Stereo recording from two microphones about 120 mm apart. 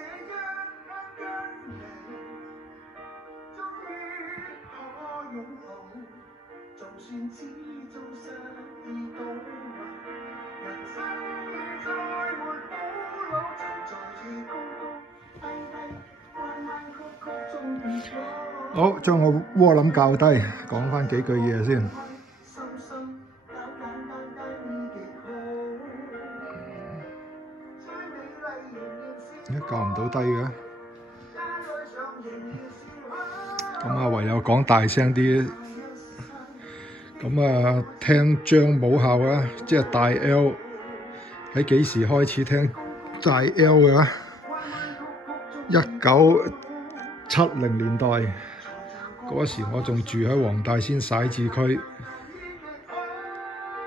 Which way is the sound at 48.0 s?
20° right (ahead or behind).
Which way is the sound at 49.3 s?
Centre (ahead or behind).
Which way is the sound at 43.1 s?
35° left (ahead or behind).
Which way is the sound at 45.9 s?
25° left (ahead or behind).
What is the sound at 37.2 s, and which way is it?
Speech, 10° left (ahead or behind).